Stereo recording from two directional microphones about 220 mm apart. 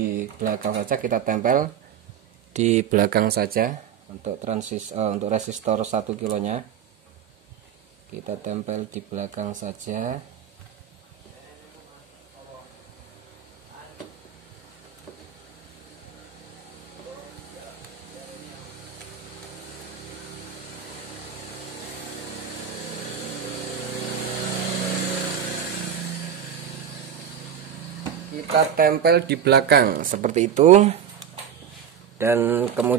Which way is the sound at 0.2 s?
40° right (ahead or behind).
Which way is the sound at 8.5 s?
35° right (ahead or behind).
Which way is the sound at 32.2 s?
10° right (ahead or behind).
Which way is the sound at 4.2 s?
30° right (ahead or behind).